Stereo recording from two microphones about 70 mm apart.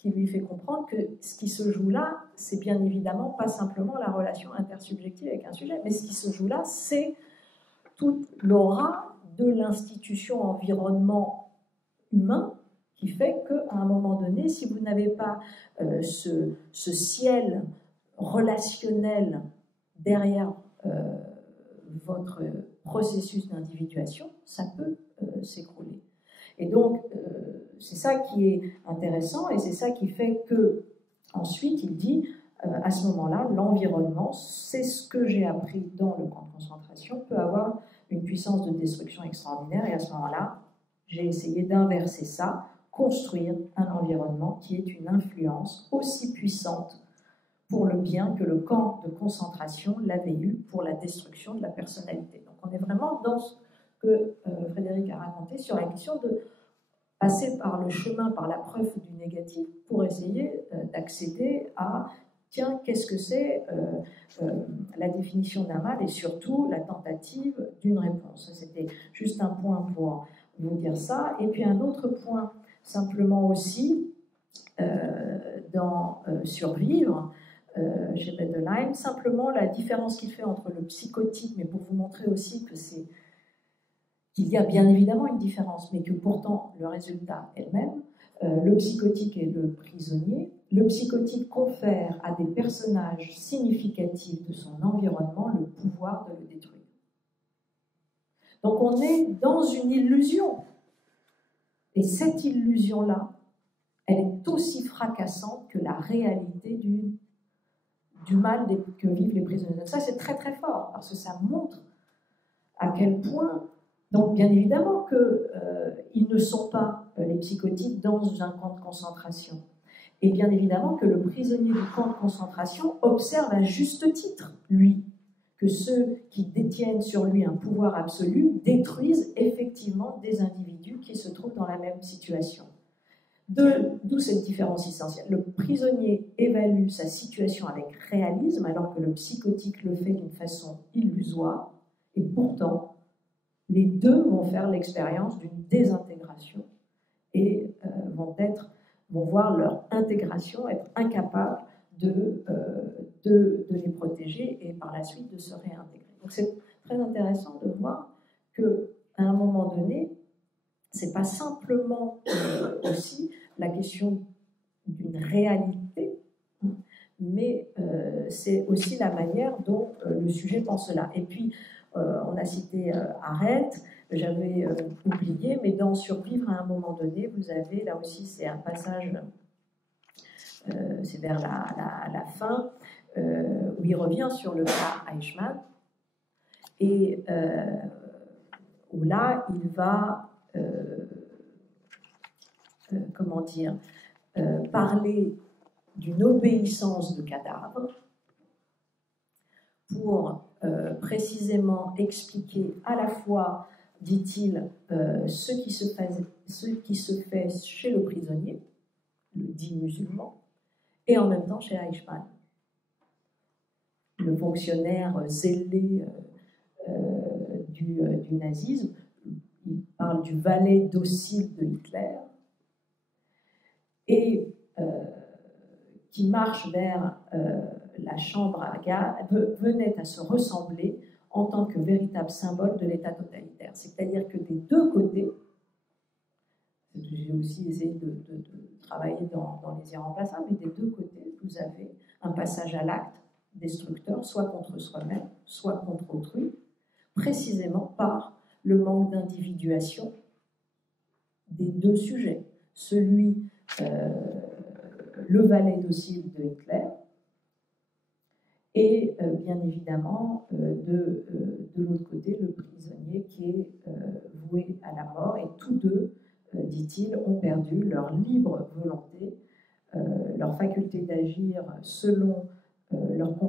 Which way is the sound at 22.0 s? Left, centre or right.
Left.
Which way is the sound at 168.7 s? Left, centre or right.
Left.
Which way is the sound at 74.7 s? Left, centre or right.
Left.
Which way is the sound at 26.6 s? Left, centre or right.
Left.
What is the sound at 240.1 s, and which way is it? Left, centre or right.
Speech, left.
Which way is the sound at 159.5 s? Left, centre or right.
Left.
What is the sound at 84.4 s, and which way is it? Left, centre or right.
Speech, left.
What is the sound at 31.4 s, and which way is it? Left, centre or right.
A woman's voice, left.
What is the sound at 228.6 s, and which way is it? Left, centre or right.
Speech, left.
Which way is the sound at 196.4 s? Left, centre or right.
Left.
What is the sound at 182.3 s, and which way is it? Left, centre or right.
Dog, left.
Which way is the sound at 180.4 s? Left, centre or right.
Left.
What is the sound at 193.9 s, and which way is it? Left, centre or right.
Speech, left.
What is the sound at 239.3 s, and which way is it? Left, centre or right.
Speech, left.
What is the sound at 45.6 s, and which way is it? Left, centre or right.
A man's voice, left.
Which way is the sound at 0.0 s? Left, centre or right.
Left.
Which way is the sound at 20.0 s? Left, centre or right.
Left.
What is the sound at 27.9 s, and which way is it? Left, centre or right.
A woman's voice, left.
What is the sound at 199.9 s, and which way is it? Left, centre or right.
Speech, left.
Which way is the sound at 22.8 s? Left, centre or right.
Left.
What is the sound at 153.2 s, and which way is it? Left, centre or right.
Speech, left.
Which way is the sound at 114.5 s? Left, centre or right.
Left.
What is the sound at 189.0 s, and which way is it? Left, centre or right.
Speech, left.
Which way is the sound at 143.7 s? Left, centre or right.
Left.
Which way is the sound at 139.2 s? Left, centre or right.
Left.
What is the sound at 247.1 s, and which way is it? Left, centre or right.
Speech, left.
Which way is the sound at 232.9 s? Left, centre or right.
Left.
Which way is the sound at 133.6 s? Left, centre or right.
Left.